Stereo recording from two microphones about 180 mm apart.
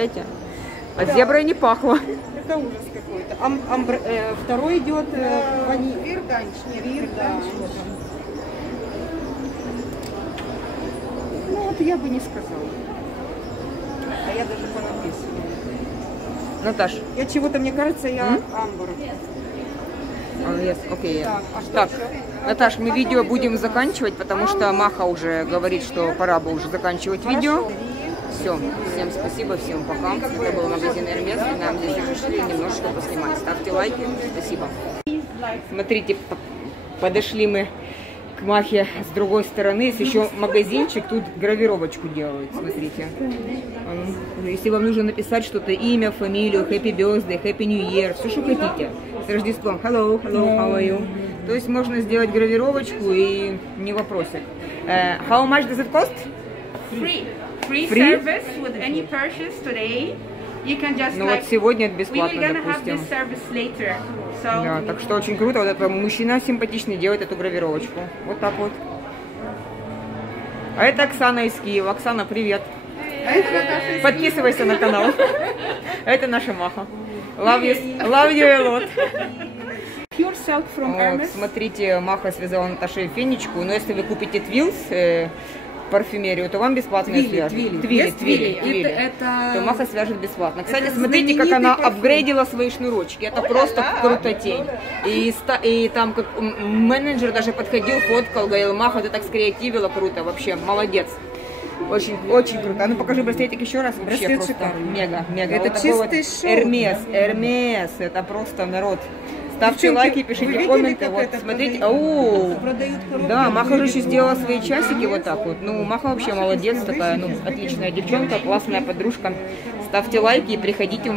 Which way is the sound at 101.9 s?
20° left (ahead or behind).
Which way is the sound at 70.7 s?
10° left (ahead or behind).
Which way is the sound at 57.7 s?
10° left (ahead or behind).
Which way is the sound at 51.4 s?
5° left (ahead or behind).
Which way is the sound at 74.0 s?
Centre (ahead or behind).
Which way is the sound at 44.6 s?
5° left (ahead or behind).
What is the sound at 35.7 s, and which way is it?
A woman's voice, centre (ahead or behind).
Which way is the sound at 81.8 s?
Centre (ahead or behind).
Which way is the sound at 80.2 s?
30° right (ahead or behind).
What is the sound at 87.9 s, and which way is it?
A woman's voice, 70° left (ahead or behind).